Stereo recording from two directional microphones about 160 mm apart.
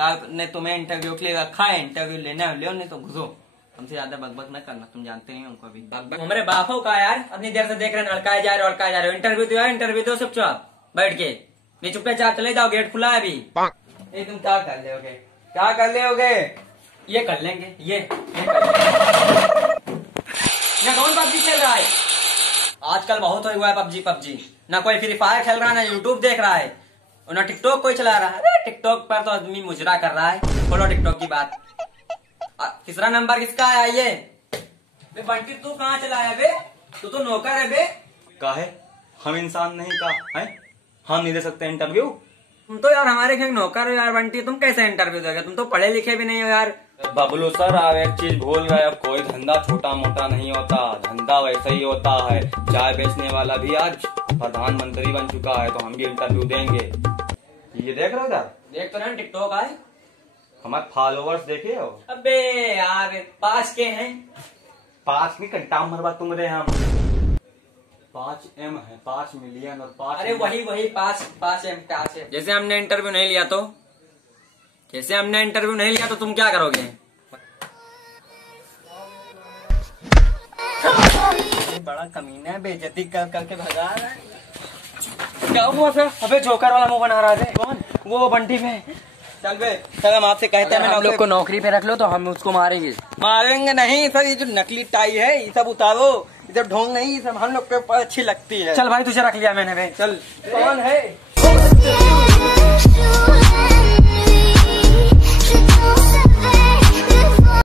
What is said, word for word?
आपने तुम्हें इंटरव्यू के लिए रखा है, इंटरव्यू लेने ले, नहीं तो घुसो, हमसे ज्यादा बकबक न करना, तुम जानते नहीं हमको अभी। हमारे बापो का यार अपनी देर से देख रहे हैं, लड़काए जा रहे हो लड़काए जा रहे हो, इंटरव्यू दो इंटरव्यू दो, सब चुप बैठ के, नहीं चुपे चाप चले जाओ, गेट खुला है अभी। ये तुम क्या कर लोगे, क्या कर लोगे, ये कर लेंगे, ये ये कौन पबजी खेल रहा है आजकल, बहुत हो हुआ है पबजी पबजी, ना कोई फ्री फायर खेल रहा है, ना यूट्यूब देख रहा है, और ना टिकटॉक कोई चला रहा है। अरे टिकटॉक पर तो आदमी मुजरा कर रहा है, बोलो टिकटॉक की बात। तीसरा नंबर किसका है ये बे बंटी, तू कहाँ चला है बे, तू तो नौकर है बे। का है हम इंसान नहीं का है, हम नहीं दे सकते इंटरव्यू। तुम तो यार हमारे घर नौकर हो यार बंटी, तुम कैसे इंटरव्यू दोगे, तुम तो पढ़े लिखे भी नहीं हो यार। बबलू सर आप एक चीज भूल गए, अब कोई धंधा छोटा मोटा नहीं होता, धंधा वैसा ही होता है। चाय बेचने वाला भी आज प्रधानमंत्री बन चुका है, तो हम भी इंटरव्यू देंगे। ये देख रहे हो यार, देख तो रहे टिकटॉक आए, हमारे फॉलोवर्स देखे हो। अबे यार पाँच के हैं, पाँच की घंटा मरवा तुम रहे हम, पाँच एम है, पाँच मिलियन और पाँच। अरे वही वही पाँच पाँच एम पाँच एम। जैसे हमने इंटरव्यू नहीं लिया तो जैसे हमने इंटरव्यू नहीं लिया तो तुम क्या करोगे। बड़ा कमीना है, बेइज्जती कर करके भगा रहा है। क्या हुआ सर, अबे जोकर वाला मुंह बना रहा है। कौन वो बंटी में, चल बे सर हम आपसे कहते हैं हम लोग को नौकरी पे रख लो तो हम उसको मारेंगे। मारेंगे नहीं सर, ये जो नकली टाई है ये सब उतारो, ये सब ढोंग नहीं, ये सब हम लोग के ऊपर अच्छी लगती है। चल भाई तुझे रख लिया मैंने भाई, चल। कौन है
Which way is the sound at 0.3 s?
10° right (ahead or behind).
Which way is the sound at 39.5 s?
Centre (ahead or behind).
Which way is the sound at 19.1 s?
Centre (ahead or behind).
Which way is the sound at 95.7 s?
5° right (ahead or behind).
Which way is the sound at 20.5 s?
45° right (ahead or behind).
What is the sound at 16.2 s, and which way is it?
Speech, 15° left (ahead or behind).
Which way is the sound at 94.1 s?
20° right (ahead or behind).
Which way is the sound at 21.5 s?
40° right (ahead or behind).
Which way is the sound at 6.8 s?
10° right (ahead or behind).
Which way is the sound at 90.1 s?
45° right (ahead or behind).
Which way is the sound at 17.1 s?
10° right (ahead or behind).